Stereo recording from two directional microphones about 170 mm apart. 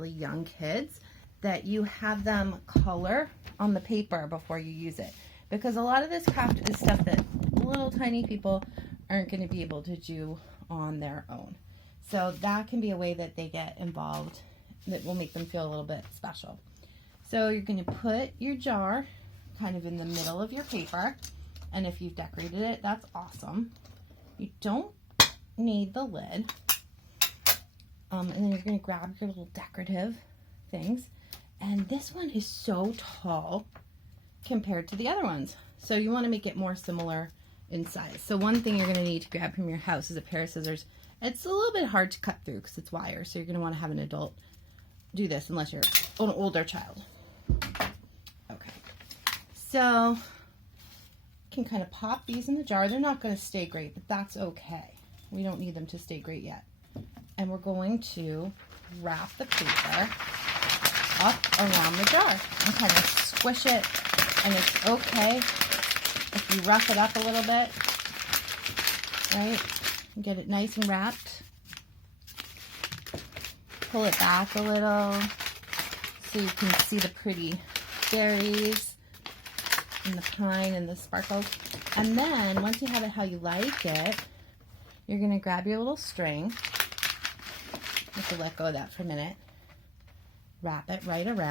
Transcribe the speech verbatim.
young kids, that you have them color on the paper before you use it, because a lot of this craft is stuff that little tiny people aren't going to be able to do on their own. So that can be a way that they get involved that will make them feel a little bit special. So you're going to put your jar kind of in the middle of your paper, and if you've decorated it, that's awesome. You don't need the lid. Um, and then you're going to grab your little decorative things. And this one is so tall compared to the other ones. So you want to make it more similar in size. So one thing you're going to need to grab from your house is a pair of scissors. It's a little bit hard to cut through because it's wire. So you're going to want to have an adult do this unless you're an older child. Okay. So you can kind of pop these in the jar. They're not going to stay great, but that's okay. We don't need them to stay great yet. And we're going to wrap the paper up around the jar and kind of squish it. And it's okay if you rough it up a little bit, right? Get it nice and wrapped. Pull it back a little so you can see the pretty berries and the pine and the sparkles. And then once you have it how you like it, you're going to grab your little string. You have to let go of that for a minute. Wrap it right around.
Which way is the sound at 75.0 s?
10° right (ahead or behind).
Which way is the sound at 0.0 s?
15° right (ahead or behind).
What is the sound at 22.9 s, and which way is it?
A woman's voice, 30° right (ahead or behind).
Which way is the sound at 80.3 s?
25° right (ahead or behind).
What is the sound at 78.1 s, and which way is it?
Speech, 25° right (ahead or behind).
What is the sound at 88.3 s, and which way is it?
Speech, 30° right (ahead or behind).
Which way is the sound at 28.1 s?
30° right (ahead or behind).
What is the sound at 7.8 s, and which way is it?
A woman's voice, 20° right (ahead or behind).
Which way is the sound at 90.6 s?
30° right (ahead or behind).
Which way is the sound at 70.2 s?
30° right (ahead or behind).